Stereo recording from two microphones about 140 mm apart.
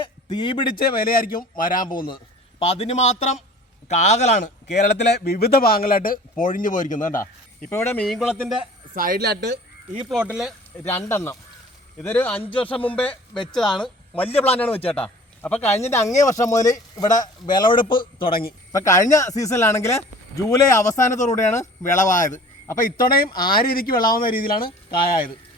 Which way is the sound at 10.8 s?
15° left (ahead or behind).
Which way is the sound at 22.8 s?
85° left.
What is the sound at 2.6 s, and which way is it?
A man's voice, 45° left (ahead or behind).